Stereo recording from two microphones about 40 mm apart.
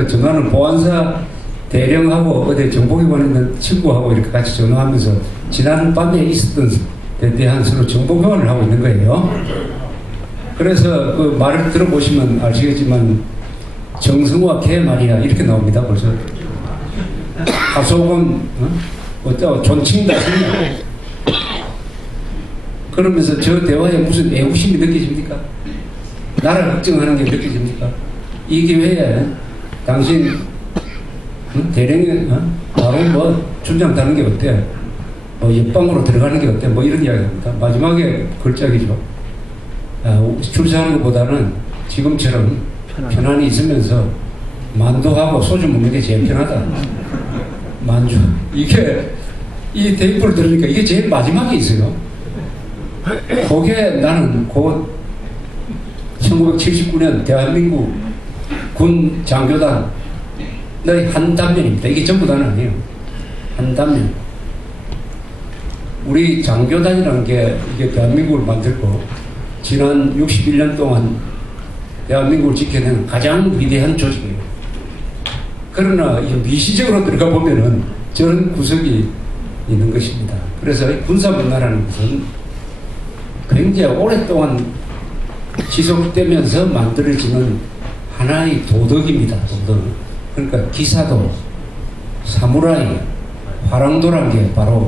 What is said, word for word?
전화는 보안사 대령하고 어디 정보교환했던 친구하고 이렇게 같이 전화하면서 지난 밤에 있었던 데 대한 서로 정보교환을 하고 있는 거예요. 그래서 그 말을 들어보시면 아시겠지만 정승화 개 말이야 이렇게 나옵니다. 벌써 하소건 어? 어쩌고 존칭다 그러면서 저 대화에 무슨 애국심이 느껴집니까? 나라를 걱정하는 게 느껴집니까? 이 기회에 당신 어? 대령에 어? 바로 뭐 춘장 다는 게 어때? 뭐 옆방으로 들어가는 게 어때? 뭐 이런 이야기입니다. 마지막에 글짝이죠. 아, 출세하는 것보다는 지금처럼 편안히. 편안히 있으면서 만두하고 소주 먹는 게 제일 편하다. 만주. 이게 이 테이프를 들으니까 이게 제일 마지막에 있어요. 그게 나는 그 천구백칠십구 년 대한민국 군 장교단의 한 단면입니다. 이게 전부 다는 아니에요. 한 단면. 우리 장교단이라는 게 이게 대한민국을 만들고 지난 육십일 년 동안 대한민국을 지켜낸 가장 위대한 조직이에요. 그러나 미시적으로 들어가 보면은 저런 구석이 있는 것입니다. 그래서 군사문화라는 것은 굉장히 오랫동안 지속되면서 만들어지는 하나의 도덕입니다. 도덕. 그러니까 기사도, 사무라이, 화랑도란 게 바로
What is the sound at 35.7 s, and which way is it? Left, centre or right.
A man's voice, right.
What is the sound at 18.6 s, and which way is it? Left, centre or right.
Speech, right.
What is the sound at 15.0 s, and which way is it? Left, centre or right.
A man's voice, right.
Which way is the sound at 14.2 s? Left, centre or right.
Right.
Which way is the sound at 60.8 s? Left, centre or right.
Right.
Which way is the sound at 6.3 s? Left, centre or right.
Right.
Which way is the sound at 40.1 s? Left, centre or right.
Right.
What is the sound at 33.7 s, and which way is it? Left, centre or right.
A man's voice, centre.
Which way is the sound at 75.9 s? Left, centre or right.
Right.